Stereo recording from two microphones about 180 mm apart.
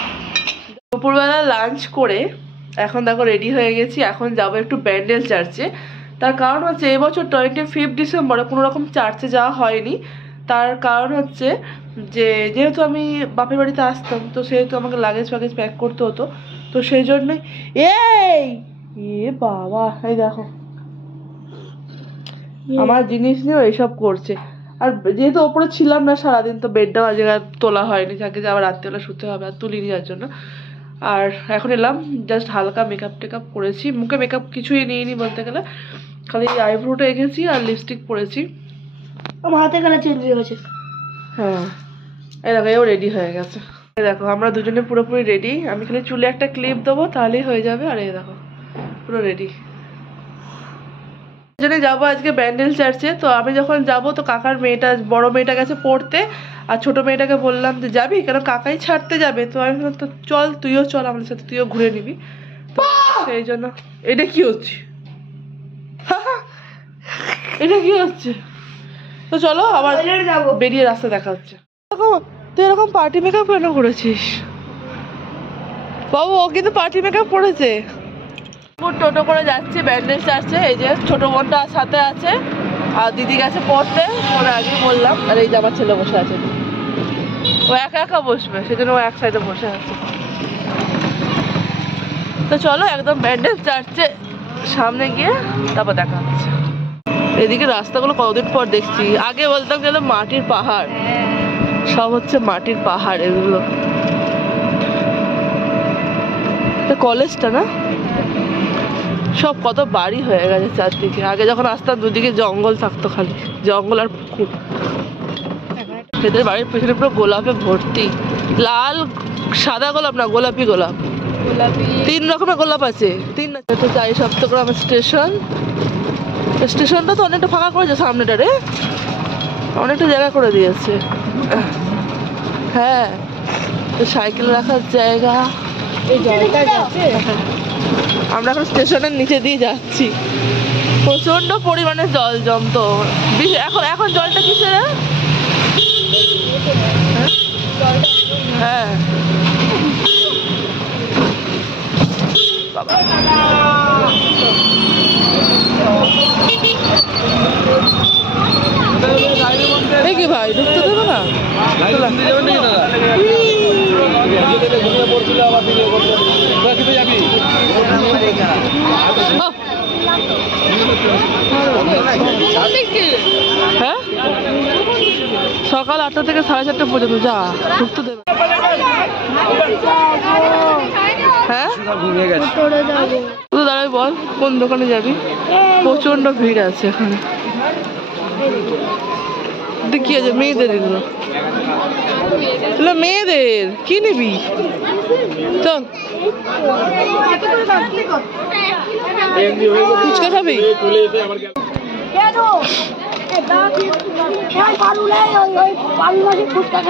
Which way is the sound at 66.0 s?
10° left (ahead or behind).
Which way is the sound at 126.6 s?
20° right (ahead or behind).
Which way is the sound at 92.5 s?
5° left (ahead or behind).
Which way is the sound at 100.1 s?
10° right (ahead or behind).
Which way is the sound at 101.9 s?
10° left (ahead or behind).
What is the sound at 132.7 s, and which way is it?
Speech, 25° right (ahead or behind).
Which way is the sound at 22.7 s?
40° left (ahead or behind).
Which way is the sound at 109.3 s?
5° right (ahead or behind).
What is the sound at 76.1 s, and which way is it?
Speech, 5° left (ahead or behind).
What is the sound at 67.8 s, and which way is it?
A woman's voice, 5° right (ahead or behind).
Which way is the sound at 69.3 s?
5° left (ahead or behind).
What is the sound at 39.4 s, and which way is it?
A woman's voice, 40° right (ahead or behind).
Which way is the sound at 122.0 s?
Centre (ahead or behind).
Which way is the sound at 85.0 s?
50° right (ahead or behind).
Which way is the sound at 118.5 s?
5° right (ahead or behind).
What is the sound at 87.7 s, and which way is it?
Speech, centre (ahead or behind).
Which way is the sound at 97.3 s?
10° left (ahead or behind).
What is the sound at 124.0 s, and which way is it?
Speech, 20° right (ahead or behind).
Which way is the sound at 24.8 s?
20° left (ahead or behind).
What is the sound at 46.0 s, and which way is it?
A woman's voice, 10° left (ahead or behind).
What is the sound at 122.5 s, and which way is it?
Speech, 20° left (ahead or behind).